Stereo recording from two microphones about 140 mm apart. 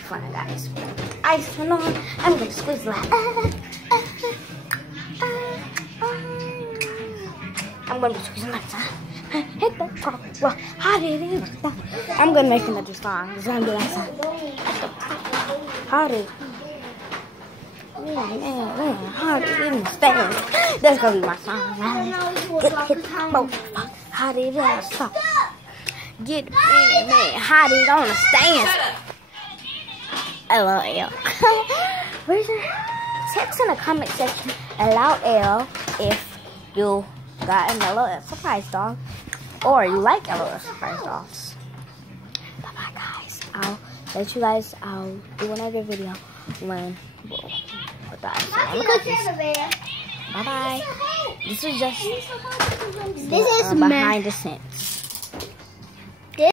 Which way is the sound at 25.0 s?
5° left (ahead or behind).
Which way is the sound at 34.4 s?
20° right (ahead or behind).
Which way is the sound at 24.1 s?
20° right (ahead or behind).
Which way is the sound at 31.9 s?
15° left (ahead or behind).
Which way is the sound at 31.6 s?
30° left (ahead or behind).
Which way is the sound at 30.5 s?
20° left (ahead or behind).